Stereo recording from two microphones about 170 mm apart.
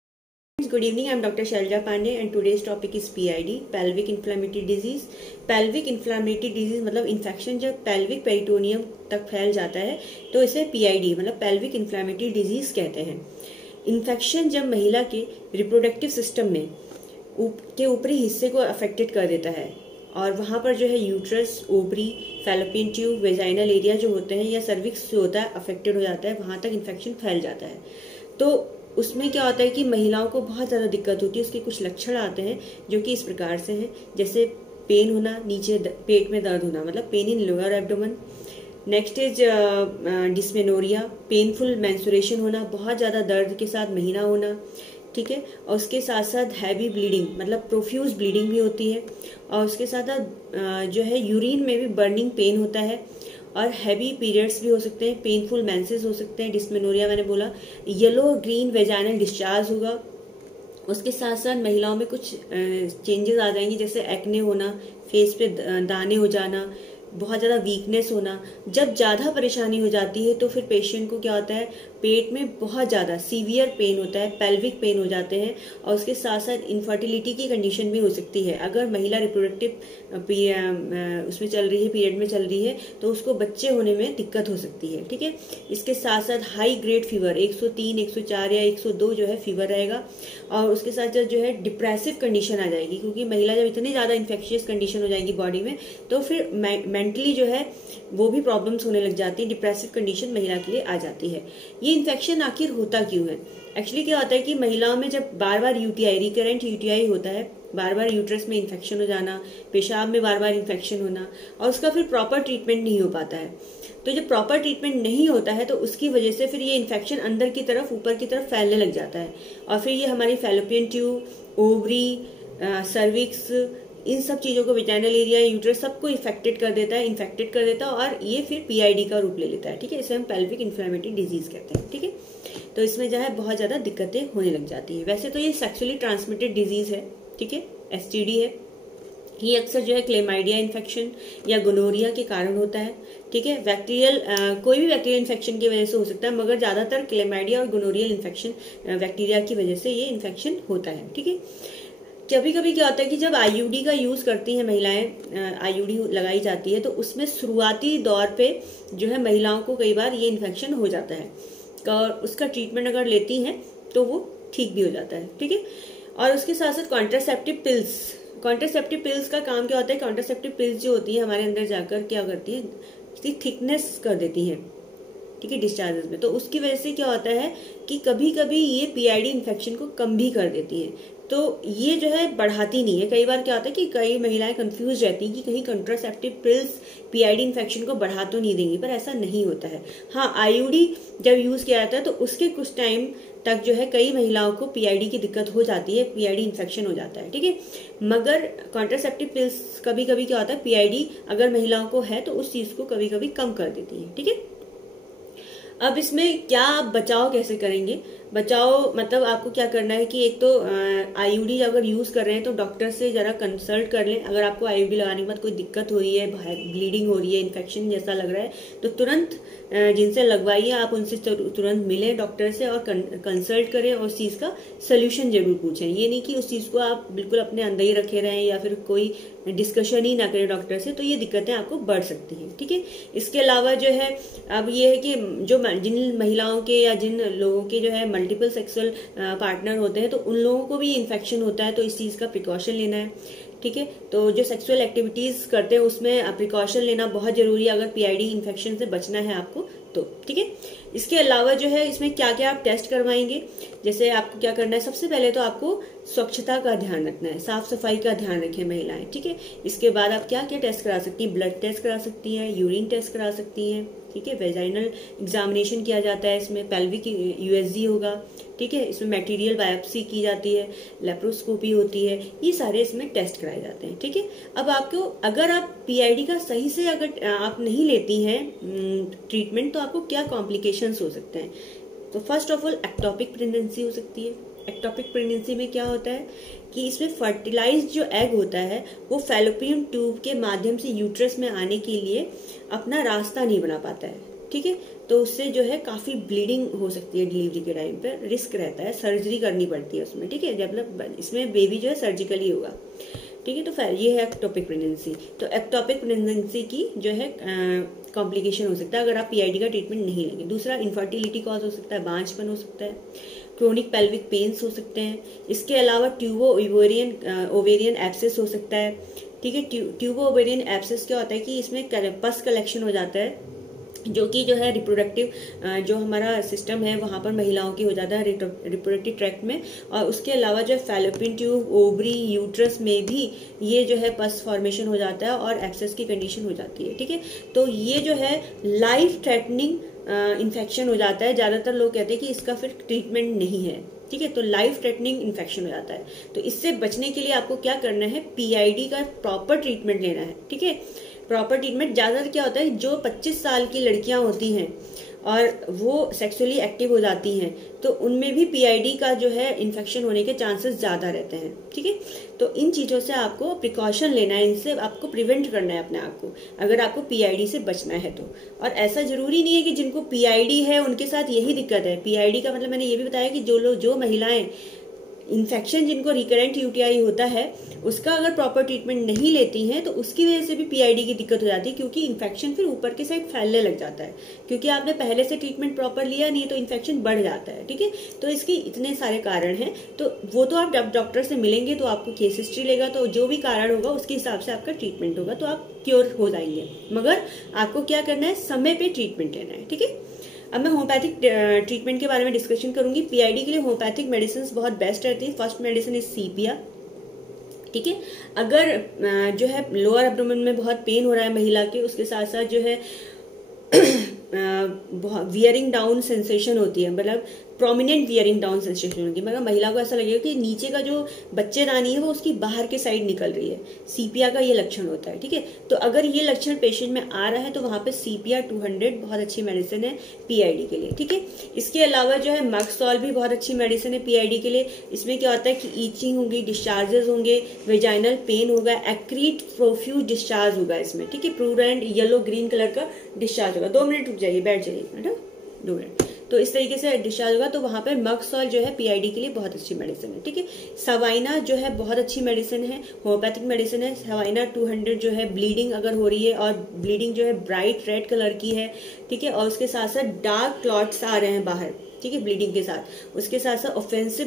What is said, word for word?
Good evening, I am Doctor Shailja Pandey and today's topic is P I D, pelvic inflammatory disease. pelvic inflammatory disease मतलब infection जब pelvic peritoneum तक फैल जाता है तो इसे P I D मतलब pelvic inflammatory disease कहते हैं। इन्फेक्शन जब महिला के रिप्रोडक्टिव सिस्टम में उप, के ऊपरी हिस्से को अफेक्टेड कर देता है और वहाँ पर जो है uterus, ovary, fallopian tube, vaginal area जो होते हैं या सर्विक्स जो होता है अफेक्टेड हो जाता है, वहाँ तक इन्फेक्शन फैल जाता है। तो उसमें क्या होता है कि महिलाओं को बहुत ज़्यादा दिक्कत होती है। उसके कुछ लक्षण आते हैं जो कि इस प्रकार से हैं, जैसे पेन होना, नीचे पेट में दर्द होना मतलब pain in lower abdomen. Next is dysmenorrhoea, painful menstruation होना, बहुत ज़्यादा दर्द के साथ महीना होना, ठीक है। और उसके साथ साथ हैवी ब्लीडिंग मतलब प्रोफ्यूज ब्लीडिंग भी होती है और उसके साथ साथ जो है यूरिन में भी बर्निंग पेन होता है और हैवी पीरियड्स भी हो सकते हैं, पेनफुल मेंसेस हो सकते हैं, डिस्मेनोरिया मैंने बोला, येलो ग्रीन वेजाइनल डिस्चार्ज होगा। उसके साथ साथ महिलाओं में कुछ चेंजेस आ जाएंगे, जैसे एक्ने होना, फेस पे दाने हो जाना, बहुत ज़्यादा वीकनेस होना। जब ज़्यादा परेशानी हो जाती है तो फिर पेशेंट को क्या होता है, पेट में बहुत ज़्यादा सीवियर पेन होता है, पेल्विक पेन हो जाते हैं और उसके साथ साथ इनफर्टिलिटी की कंडीशन भी हो सकती है। अगर महिला रिप्रोडक्टिव उसमें चल रही है, पीरियड में चल रही है, तो उसको बच्चे होने में दिक्कत हो सकती है, ठीक है। इसके साथ साथ हाई ग्रेड फीवर एक सौ तीन, एक सौ चार या एक सौ दो जो है फीवर रहेगा और उसके साथ साथ जो है डिप्रेसिव कंडीशन आ जाएगी, क्योंकि महिला जब इतनी ज़्यादा इन्फेक्शियस कंडीशन हो जाएगी बॉडी में तो फिर मेंटली जो है वो भी प्रॉब्लम्स होने लग जाती है, डिप्रेसिव कंडीशन महिला के लिए आ जाती है। ये इन्फेक्शन आखिर होता क्यों है? एक्चुअली क्या होता है कि महिलाओं में जब बार बार यूटीआई, रिकरेंट यूटीआई होता है, बार बार यूट्रस में इन्फेक्शन हो जाना, पेशाब में बार बार इन्फेक्शन होना और उसका फिर प्रॉपर ट्रीटमेंट नहीं हो पाता है। तो जब प्रॉपर ट्रीटमेंट नहीं होता है तो उसकी वजह से फिर ये इन्फेक्शन अंदर की तरफ, ऊपर की तरफ फैलने लग जाता है और फिर ये हमारी फैलोपियन ट्यूब, ओवरी, सर्विक्स, इन सब चीज़ों को, वेजाइनल एरिया, यूट्रस, सबको इफेक्टेड कर देता है, इन्फेक्टेड कर देता है और ये फिर पीआईडी का रूप ले लेता है, ठीक है। इसे हम पेल्विक इन्फ्लेमेटरी डिजीज कहते हैं, ठीक है। तो इसमें जो है बहुत ज़्यादा दिक्कतें होने लग जाती है। वैसे तो ये सेक्सुअली ट्रांसमिटेड डिजीज है, ठीक है, एसटीडी है। ये अक्सर जो है क्लेमाइडिया इन्फेक्शन या गोनोरिया के कारण होता है, ठीक है। बैक्टीरियल कोई भी बैक्टीरियल इन्फेक्शन की वजह से हो सकता है, मगर ज़्यादातर क्लेमाइडिया और गोनोरियल इन्फेक्शन बैक्टीरिया की वजह से ये इन्फेक्शन होता है, ठीक है। कभी कभी क्या होता है कि जब आईयूडी का यूज़ करती हैं महिलाएं, आईयूडी लगाई जाती है तो उसमें शुरुआती दौर पे जो है महिलाओं को कई बार ये इन्फेक्शन हो जाता है और उसका ट्रीटमेंट अगर लेती हैं तो वो ठीक भी हो जाता है, ठीक है। और उसके साथ साथ कॉन्ट्रासेप्टिव पिल्स, कॉन्ट्रासेप्टिव पिल्स का काम क्या होता है, कॉन्ट्रासेप्टिव पिल्स जो होती है हमारे अंदर जाकर क्या करती है, इसकी थिकनेस कर देती हैं, ठीक है, डिस्चार्जेस में। तो उसकी वजह से क्या होता है कि कभी कभी ये पीआईडी इन्फेक्शन को कम भी कर देती है, तो ये जो है बढ़ाती नहीं है। कई बार क्या होता है कि कई महिलाएं कंफ्यूज रहती हैं कि कहीं कॉन्ट्रासेप्टिव पिल्स पीआईडी इन्फेक्शन को बढ़ा तो नहीं देंगी, पर ऐसा नहीं होता है। हाँ, आईयूडी जब यूज़ किया जाता है तो उसके कुछ टाइम तक जो है कई महिलाओं को पीआईडी की दिक्कत हो जाती है, पीआईडी इन्फेक्शन हो जाता है, ठीक है। मगर कॉन्ट्रासेप्टिव पिल्स कभी कभी क्या होता है, पीआईडी अगर महिलाओं को है तो उस चीज़ को कभी कभी कम कर देती है, ठीक है। अब इसमें क्या आप बचाव कैसे करेंगे? बचाव मतलब आपको क्या करना है कि एक तो आईयूडी अगर यूज़ कर रहे हैं तो डॉक्टर से ज़रा कंसल्ट कर लें। अगर आपको आईयूडी लगाने के बाद कोई दिक्कत हो रही है, ब्लीडिंग हो रही है, इन्फेक्शन जैसा लग रहा है, तो तुरंत जिनसे लगवाइए आप उनसे तुरंत मिलें डॉक्टर से और कंसल्ट करें और उस चीज़ का सोल्यूशन जरूर पूछें। ये नहीं कि उस चीज़ को आप बिल्कुल अपने अंदर ही रखे रहें या फिर कोई डिस्कशन ही ना करें डॉक्टर से, तो ये दिक्कतें आपको बढ़ सकती हैं, ठीक है। इसके अलावा जो है अब ये है कि जो जिन महिलाओं के या जिन लोगों के जो है मल्टीपल सेक्सुअल पार्टनर होते हैं तो उन लोगों को भी इन्फेक्शन होता है, तो इस चीज़ का प्रिकॉशन लेना है। ठीक है। तो जो सेक्सुअल एक्टिविटीज करते हैं उसमें प्रिकॉशन लेना बहुत जरूरी है अगर पीआईडी इन्फेक्शन से बचना है आपको तो, ठीक है। इसके अलावा जो है इसमें क्या क्या आप टेस्ट करवाएंगे, जैसे आपको क्या करना है, सबसे पहले तो आपको स्वच्छता का ध्यान रखना है, साफ सफाई का ध्यान रखें महिलाएं, ठीक है। इसके बाद आप क्या क्या टेस्ट करा सकती हैं, ब्लड टेस्ट करा सकती हैं, यूरिन टेस्ट करा सकती हैं, ठीक है। वेजाइनल एग्जामिनेशन किया जाता है, इसमें पेल्विक यूएसजी होगा, ठीक है। इसमें मटेरियल बायोप्सी की जाती है, लेप्रोस्कोपी होती है, ये सारे इसमें टेस्ट कराए जाते हैं, ठीक है। अब आपको अगर आप पीआईडी का सही से अगर आप नहीं लेती हैं ट्रीटमेंट तो आपको क्या कॉम्प्लिकेशंस हो सकते हैं। तो first of all ectopic pregnancy हो सकती है। एक्टोपिक प्रेगनेंसी में क्या होता है कि इसमें फर्टिलाइज्ड जो एग होता है वो फैलोपियन ट्यूब के माध्यम से यूट्रस में आने के लिए अपना रास्ता नहीं बना पाता है, ठीक है। तो उससे जो है काफी ब्लीडिंग हो सकती है डिलीवरी के टाइम पे, रिस्क रहता है, सर्जरी करनी पड़ती है उसमें, ठीक है। मतलब इसमें बेबी जो है सर्जिकली होगा, ठीक है। तो ये है एक्टोपिक प्रेगनेंसी। तो एक्टोपिक प्रेगनेंसी की जो है कॉम्प्लिकेशन हो सकता है अगर आप पीआईडी का ट्रीटमेंट नहीं लेंगे। दूसरा इनफर्टिलिटी कॉज हो सकता है, बांझपन हो सकता है, क्रोनिक पेल्विक पेन्स हो सकते हैं। इसके अलावा ट्यूबो ओवेरियन ओवेरियन एब्सेस हो सकता है, ठीक है। ट्यूबो ओवेरियन एब्सेस क्या होता है कि इसमें पस कलेक्शन हो जाता है जो कि जो है रिप्रोडक्टिव जो हमारा सिस्टम है वहां पर महिलाओं की हो जाता है रिप्रोडक्टिव ट्रैक्ट में, और उसके अलावा जो है फैलोपियन ट्यूब, ओवरी, यूट्रस में भी ये जो है पस फॉर्मेशन हो जाता है और एब्सेस की कंडीशन हो जाती है, ठीक है। तो ये जो है लाइफ थ्रेटनिंग इन्फेक्शन हो जाता है। ज्यादातर लोग कहते हैं कि इसका फिर ट्रीटमेंट नहीं है, ठीक है। तो लाइफ थ्रेटनिंग इन्फेक्शन हो जाता है। तो इससे बचने के लिए आपको क्या करना है, पीआईडी का प्रॉपर ट्रीटमेंट लेना है, ठीक है। प्रॉपर ट्रीटमेंट ज्यादातर क्या होता है, जो पच्चीस साल की लड़कियां होती हैं और वो सेक्सुअली एक्टिव हो जाती हैं तो उनमें भी पीआईडी का जो है इन्फेक्शन होने के चांसेस ज्यादा रहते हैं, ठीक है। तो इन चीजों से आपको प्रिकॉशन लेना है, इनसे आपको प्रिवेंट करना है अपने आप को अगर आपको पीआईडी से बचना है तो। और ऐसा जरूरी नहीं है कि जिनको पीआईडी है उनके साथ यही दिक्कत है। पीआईडी का मतलब मैंने ये भी बताया कि जो लोग जो महिलाएं इन्फेक्शन जिनको रिकरेंट यूटीआई होता है उसका अगर प्रॉपर ट्रीटमेंट नहीं लेती हैं तो उसकी वजह से भी पीआईडी की दिक्कत हो जाती है, क्योंकि इन्फेक्शन फिर ऊपर के साइड फैलने लग जाता है, क्योंकि आपने पहले से ट्रीटमेंट प्रॉपर लिया नहीं है तो इन्फेक्शन बढ़ जाता है, ठीक है। तो इसके इतने सारे कारण हैं, तो वो तो आप जब डॉक्टर से मिलेंगे तो आपको केस हिस्ट्री लेगा, तो जो भी कारण होगा उसके हिसाब से आपका ट्रीटमेंट होगा, तो आप क्योर हो जाएंगे। मगर आपको क्या करना है, समय पे ट्रीटमेंट लेना है, ठीक है। अब मैं होम्योपैथिक ट्रीटमेंट के बारे में डिस्कशन करूंगी। पीआईडी के लिए होम्योपैथिक मेडिसिन बहुत बेस्ट रहती है। फर्स्ट मेडिसिन इज सीपिया, ठीक है। अगर जो है लोअर एब्डोमेन में बहुत पेन हो रहा है महिला के, उसके साथ साथ जो है वियरिंग डाउन सेंसेशन होती है, मतलब प्रोमिनेंट वियरिंग डाउन सेंसेशन होती है, मतलब महिला को ऐसा लगेगा कि नीचे का जो बच्चेदानी है वो उसकी बाहर के साइड निकल रही है, सीपिया का ये लक्षण होता है, ठीक है। तो अगर ये लक्षण पेशेंट में आ रहा है तो वहां पे सीपिया टू हंड्रेड बहुत अच्छी मेडिसिन है पीआईडी के लिए, ठीक है। इसके अलावा जो है मक्सॉल भी बहुत अच्छी मेडिसिन है पीआईडी के लिए। इसमें क्या होता है कि ईचिंग होगी, डिस्चार्जेस होंगे, वेजाइनल पेन होगा, एक्रीट प्रोफ्यूज डिस्चार्ज होगा इसमें, ठीक है। प्रूडेंट येलो ग्रीन कलर का डिस्चार्ज होगा। दो मिनट रुक जाइए, बैठ जाइए मैडम, दो मिनट। तो इस तरीके से डिस्चार्ज होगा, तो वहां पे मक्सॉल जो है पीआईडी के लिए बहुत अच्छी मेडिसिन है, ठीक है। सवाइना जो है बहुत अच्छी मेडिसिन है, होम्योपैथिक मेडिसिन है। सवाइना टू हंड्रेड जो है ब्लीडिंग अगर हो रही है और ब्लीडिंग जो है ब्राइट रेड कलर की है, ठीक है, और उसके साथ साथ डार्क क्लॉट्स आ रहे हैं बाहर, ठीक है, ब्लीडिंग के साथ, उसके साथ साथ ऑफेंसिव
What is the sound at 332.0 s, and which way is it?
A woman's voice, 5° left (ahead or behind).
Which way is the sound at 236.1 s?
Centre (ahead or behind).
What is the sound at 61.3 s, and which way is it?
A woman's voice, 5° right (ahead or behind).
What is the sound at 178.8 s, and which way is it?
A woman's voice, centre (ahead or behind).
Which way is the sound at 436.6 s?
Centre (ahead or behind).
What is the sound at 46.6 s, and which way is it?
A woman's voice, centre (ahead or behind).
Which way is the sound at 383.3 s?
5° left (ahead or behind).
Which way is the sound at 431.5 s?
Centre (ahead or behind).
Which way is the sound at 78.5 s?
5° left (ahead or behind).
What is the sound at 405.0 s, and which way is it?
A woman's voice, 5° left (ahead or behind).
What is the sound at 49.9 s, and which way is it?
A woman's voice, 5° right (ahead or behind).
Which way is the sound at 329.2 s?
5° left (ahead or behind).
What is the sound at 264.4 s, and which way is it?
A woman's voice, 5° left (ahead or behind).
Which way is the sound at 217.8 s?
5° left (ahead or behind).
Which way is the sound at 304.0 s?
Centre (ahead or behind).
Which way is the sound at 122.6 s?
5° left (ahead or behind).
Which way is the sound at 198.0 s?
5° left (ahead or behind).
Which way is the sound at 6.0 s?
Centre (ahead or behind).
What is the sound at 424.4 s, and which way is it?
A woman's voice, centre (ahead or behind).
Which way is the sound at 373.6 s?
5° left (ahead or behind).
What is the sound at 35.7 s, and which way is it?
Speech, centre (ahead or behind).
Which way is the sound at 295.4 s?
Centre (ahead or behind).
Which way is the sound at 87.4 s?
45° left (ahead or behind).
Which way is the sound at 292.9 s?
Centre (ahead or behind).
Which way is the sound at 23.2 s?
Centre (ahead or behind).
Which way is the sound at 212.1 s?
5° left (ahead or behind).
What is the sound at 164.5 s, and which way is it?
A woman's voice, 5° left (ahead or behind).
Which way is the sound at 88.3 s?
Centre (ahead or behind).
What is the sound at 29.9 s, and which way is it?
Speech, centre (ahead or behind).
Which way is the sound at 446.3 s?
Centre (ahead or behind).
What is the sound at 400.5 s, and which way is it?
A woman's voice, centre (ahead or behind).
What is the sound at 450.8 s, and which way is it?
A woman's voice, centre (ahead or behind).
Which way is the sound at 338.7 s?
10° left (ahead or behind).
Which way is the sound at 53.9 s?
Centre (ahead or behind).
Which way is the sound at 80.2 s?
5° left (ahead or behind).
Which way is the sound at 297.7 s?
5° left (ahead or behind).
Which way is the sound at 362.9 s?
5° left (ahead or behind).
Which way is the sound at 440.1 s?
Centre (ahead or behind).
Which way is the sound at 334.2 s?
Centre (ahead or behind).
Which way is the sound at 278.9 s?
Centre (ahead or behind).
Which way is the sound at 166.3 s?
5° left (ahead or behind).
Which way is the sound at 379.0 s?
35° right (ahead or behind).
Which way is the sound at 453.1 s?
5° left (ahead or behind).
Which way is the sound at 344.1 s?
Centre (ahead or behind).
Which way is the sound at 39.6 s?
10° left (ahead or behind).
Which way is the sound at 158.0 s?
Centre (ahead or behind).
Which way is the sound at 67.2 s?
Centre (ahead or behind).